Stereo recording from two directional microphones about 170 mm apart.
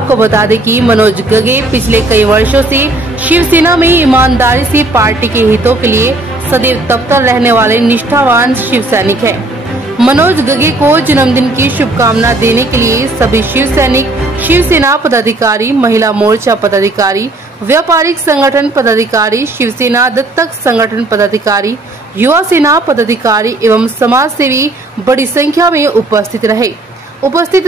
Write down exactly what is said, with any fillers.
आपको बता दें कि मनोज गगे पिछले कई वर्षों से शिवसेना में ईमानदारी से पार्टी के हितों के लिए सदैव तत्पर रहने वाले निष्ठावान शिव सैनिक है। मनोज गगे को जन्मदिन की शुभकामना देने के लिए सभी शिव सैनिक, शिवसेना पदाधिकारी, महिला मोर्चा पदाधिकारी, व्यापारिक संगठन पदाधिकारी, शिवसेना दत्तक संगठन पदाधिकारी, युवा सेना पदाधिकारी एवं समाज सेवी बड़ी संख्या में उपस्थित रहे। उपस्थित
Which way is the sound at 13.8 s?
10° right (ahead or behind).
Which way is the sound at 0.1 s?
15° right (ahead or behind).